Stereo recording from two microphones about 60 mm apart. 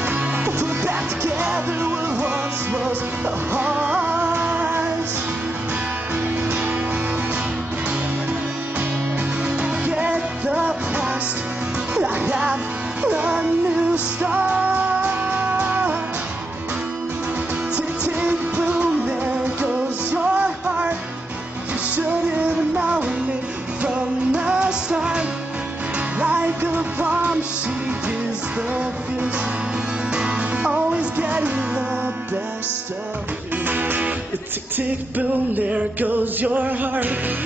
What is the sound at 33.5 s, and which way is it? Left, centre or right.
Music, right.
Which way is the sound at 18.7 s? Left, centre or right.
Centre.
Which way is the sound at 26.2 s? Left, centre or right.
Right.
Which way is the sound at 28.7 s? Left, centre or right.
Centre.